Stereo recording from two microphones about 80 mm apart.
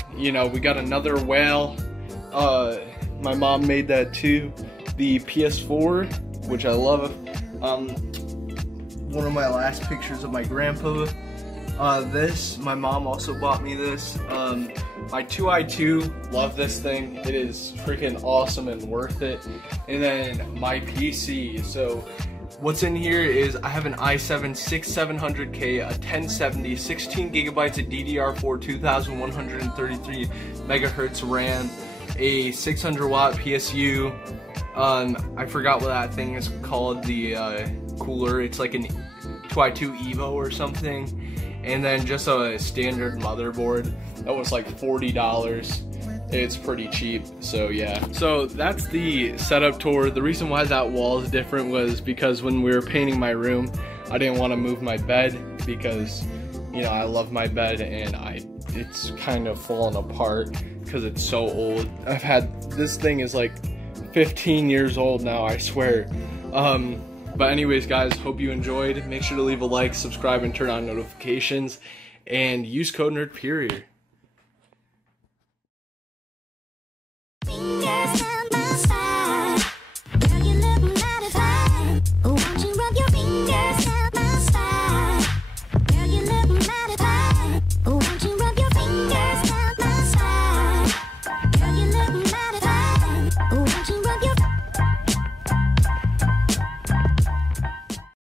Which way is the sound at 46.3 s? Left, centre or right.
Centre.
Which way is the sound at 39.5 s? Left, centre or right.
Centre.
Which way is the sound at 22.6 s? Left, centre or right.
Centre.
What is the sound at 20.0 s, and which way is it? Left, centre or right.
Speech, centre.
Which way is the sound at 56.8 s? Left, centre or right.
Right.